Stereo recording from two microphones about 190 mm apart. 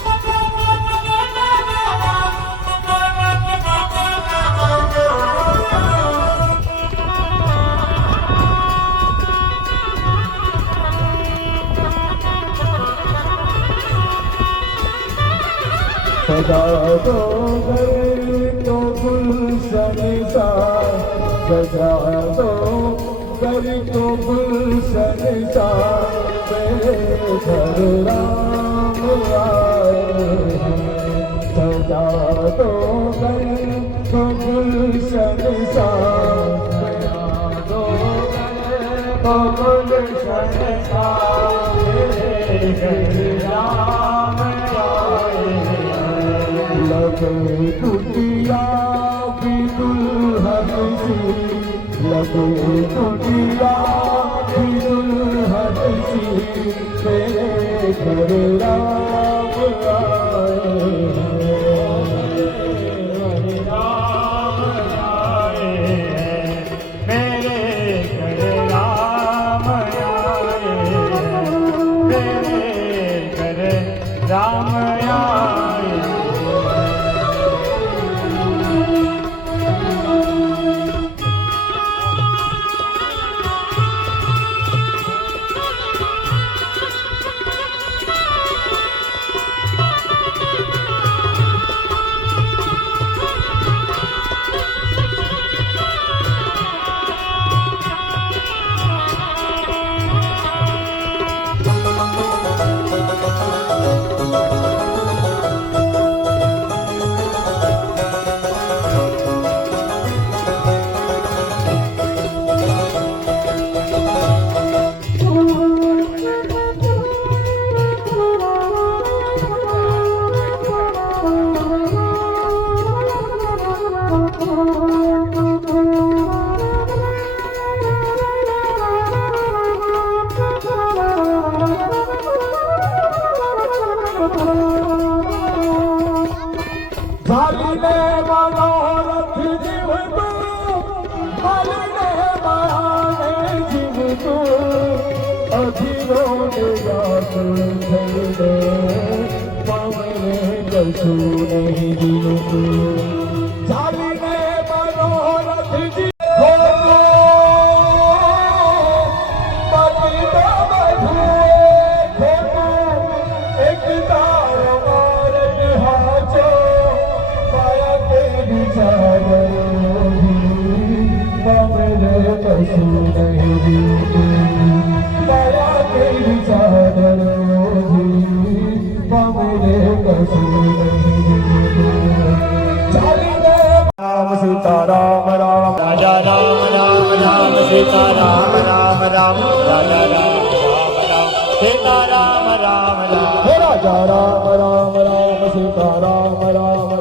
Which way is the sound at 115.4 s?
45° right (ahead or behind).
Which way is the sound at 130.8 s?
Centre (ahead or behind).